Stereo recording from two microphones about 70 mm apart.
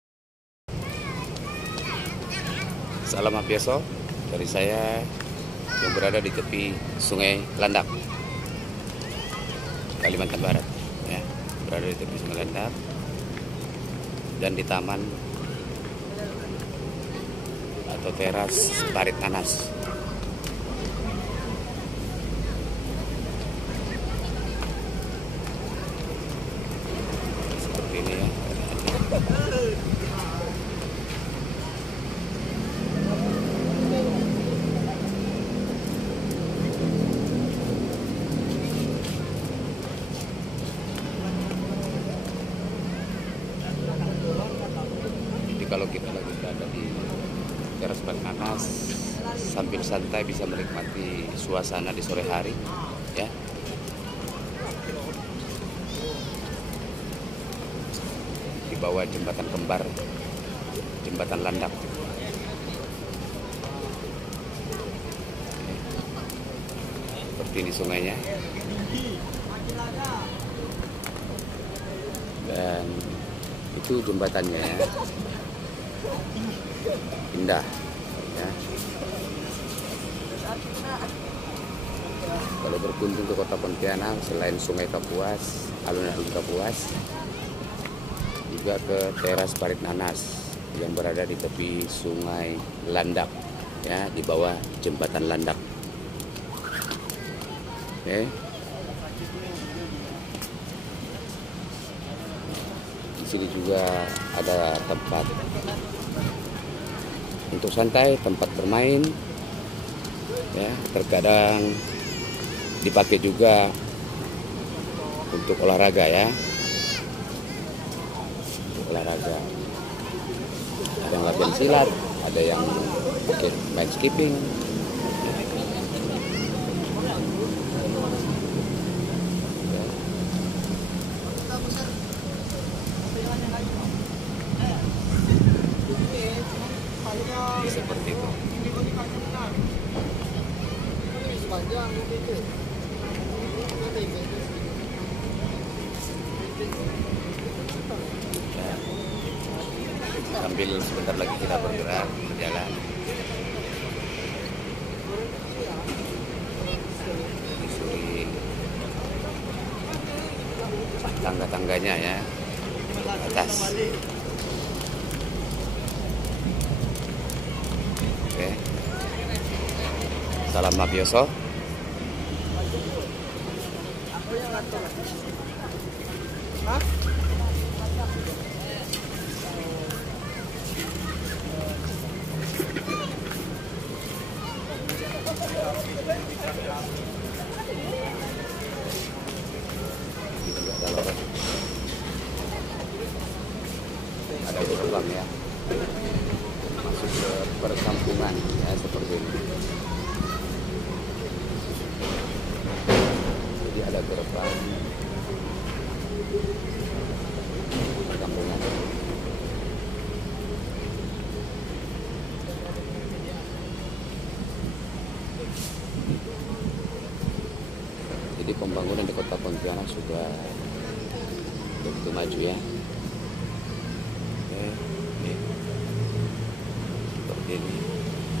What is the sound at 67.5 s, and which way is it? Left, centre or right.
Speech, centre.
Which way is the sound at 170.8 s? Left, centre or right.
Centre.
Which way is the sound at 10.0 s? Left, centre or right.
Centre.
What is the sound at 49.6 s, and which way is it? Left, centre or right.
Speech, centre.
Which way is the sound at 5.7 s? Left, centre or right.
Left.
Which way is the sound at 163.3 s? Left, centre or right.
Centre.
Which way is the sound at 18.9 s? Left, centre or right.
Centre.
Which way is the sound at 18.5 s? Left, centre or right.
Left.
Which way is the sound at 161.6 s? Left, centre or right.
Centre.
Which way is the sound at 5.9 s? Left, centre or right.
Centre.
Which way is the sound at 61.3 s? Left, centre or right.
Centre.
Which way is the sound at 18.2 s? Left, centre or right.
Centre.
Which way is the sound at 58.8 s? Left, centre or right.
Centre.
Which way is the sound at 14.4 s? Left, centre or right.
Centre.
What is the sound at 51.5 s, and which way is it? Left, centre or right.
Speech, centre.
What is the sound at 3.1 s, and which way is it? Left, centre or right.
Speech, centre.